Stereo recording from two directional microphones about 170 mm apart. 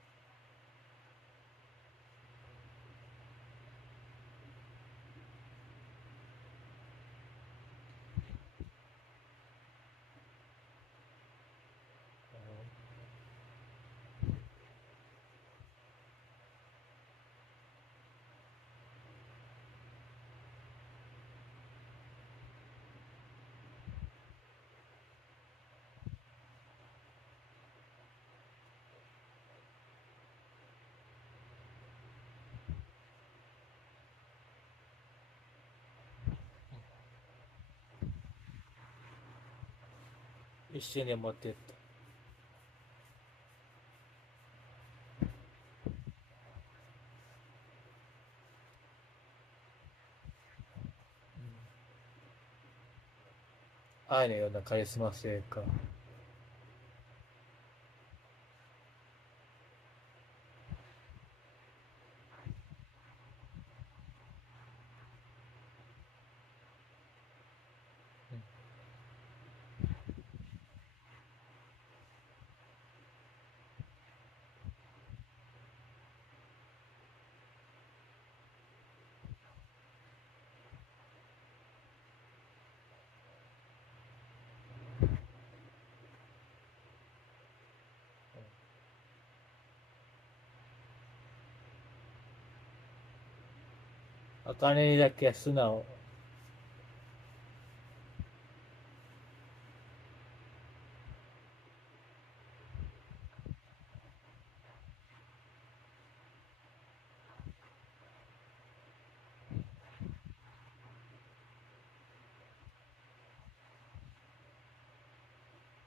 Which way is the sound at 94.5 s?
20° left (ahead or behind).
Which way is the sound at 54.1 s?
25° left (ahead or behind).